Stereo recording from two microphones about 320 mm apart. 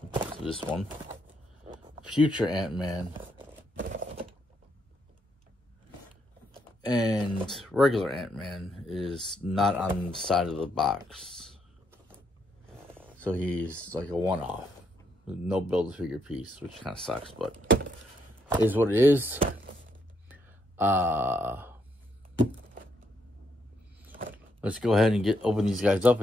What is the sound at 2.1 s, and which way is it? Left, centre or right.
Speech, centre.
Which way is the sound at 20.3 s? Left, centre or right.
Centre.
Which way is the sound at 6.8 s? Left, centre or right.
Centre.